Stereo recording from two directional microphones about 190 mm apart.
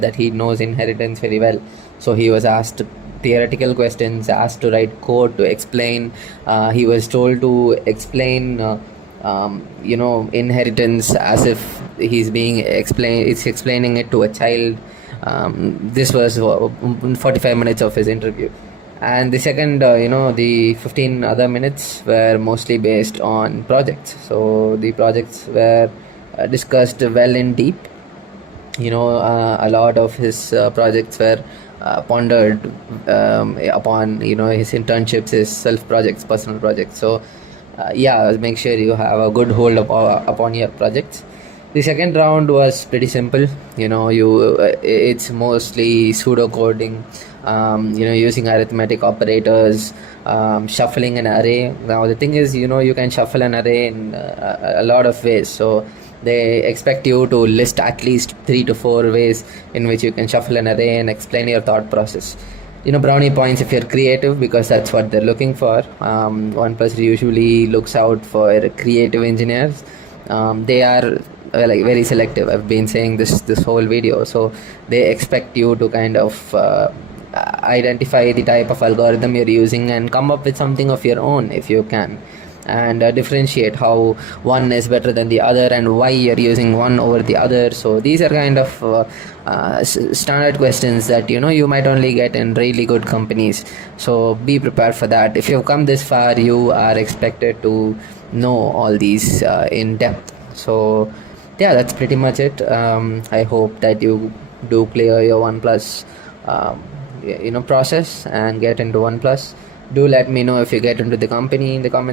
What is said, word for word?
that he knows inheritance very well. So he was asked theoretical questions, asked to write code to explain. Uh, he was told to explain, uh, um, you know, inheritance as if he's being explain. It's explaining it to a child. Um, this was forty-five minutes of his interview, and the second, uh, you know, the fifteen other minutes were mostly based on projects. So the projects were uh, discussed well in deep. You know, uh, a lot of his uh, projects were uh, pondered um, upon, you know, his internships, his self projects, personal projects. So uh, yeah, make sure you have a good hold up, uh, upon your projects. The second round was pretty simple. You know, you uh, it's mostly pseudo coding, um, you know, using arithmetic operators, um, shuffling an array. Now the thing is, you know, you can shuffle an array in uh, a lot of ways. So they expect you to list at least three to four ways in which you can shuffle an array and explain your thought process. You know, brownie points if you're creative, because that's what they're looking for. Um, OnePlus usually looks out for creative engineers. Um, they are uh, like very selective. I've been saying this this whole video. So they expect you to kind of uh, identify the type of algorithm you're using and come up with something of your own if you can. And uh, differentiate how one is better than the other and why you're using one over the other. So these are kind of uh, uh, standard questions that, you know, you might only get in really good companies. So be prepared for that. If you've come this far, you are expected to know all these uh, in depth. So yeah, that's pretty much it. um, I hope that you do clear your OnePlus um, you know process and get into OnePlus. Do let me know if you get into the company in the comments.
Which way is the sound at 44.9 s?
50° right (ahead or behind).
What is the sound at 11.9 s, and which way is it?
Speech, 35° right (ahead or behind).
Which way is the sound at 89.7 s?
55° right (ahead or behind).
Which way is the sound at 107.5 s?
50° right (ahead or behind).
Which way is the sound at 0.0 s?
40° right (ahead or behind).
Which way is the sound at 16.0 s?
45° right (ahead or behind).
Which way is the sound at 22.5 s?
45° right (ahead or behind).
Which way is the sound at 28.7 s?
40° right (ahead or behind).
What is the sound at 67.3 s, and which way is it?
Speech, 50° right (ahead or behind).